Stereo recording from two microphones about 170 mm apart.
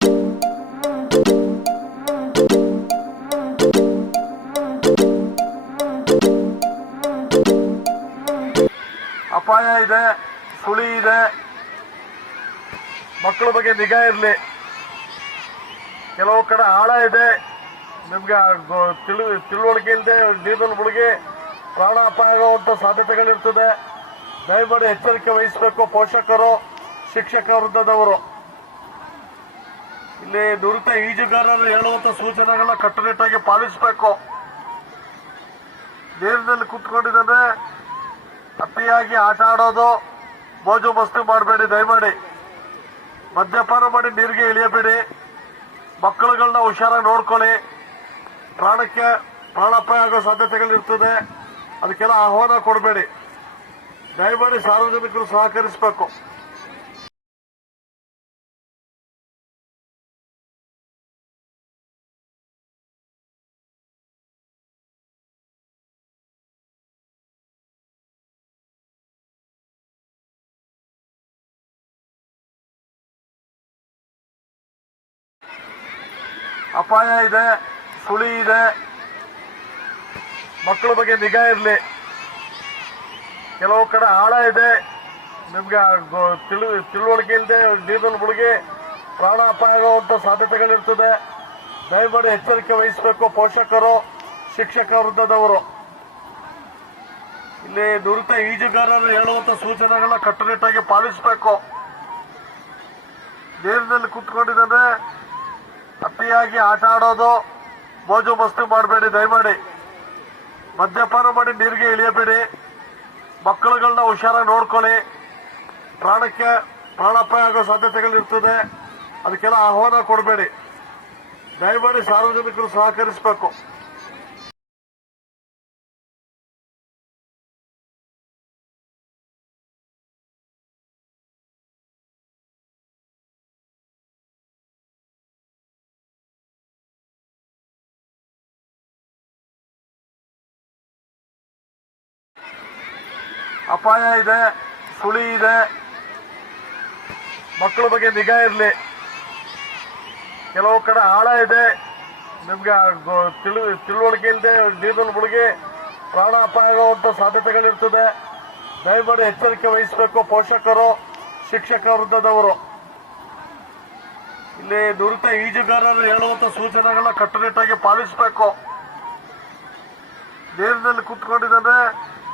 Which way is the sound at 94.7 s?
60° left (ahead or behind).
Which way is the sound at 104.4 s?
15° left (ahead or behind).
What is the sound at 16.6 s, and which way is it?
Speech, 25° left (ahead or behind).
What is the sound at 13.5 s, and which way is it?
A man's voice, 45° left (ahead or behind).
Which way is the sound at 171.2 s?
10° left (ahead or behind).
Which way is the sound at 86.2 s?
35° left (ahead or behind).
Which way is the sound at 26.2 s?
60° left (ahead or behind).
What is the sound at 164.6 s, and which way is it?
A man's voice, 50° left (ahead or behind).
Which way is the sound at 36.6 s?
15° left (ahead or behind).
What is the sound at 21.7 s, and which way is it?
A man's voice, 55° left (ahead or behind).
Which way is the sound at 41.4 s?
5° right (ahead or behind).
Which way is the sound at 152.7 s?
30° left (ahead or behind).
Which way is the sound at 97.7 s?
55° left (ahead or behind).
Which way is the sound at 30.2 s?
55° left (ahead or behind).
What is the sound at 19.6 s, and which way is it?
A man's voice, 50° left (ahead or behind).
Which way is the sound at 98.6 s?
45° left (ahead or behind).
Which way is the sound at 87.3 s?
50° left (ahead or behind).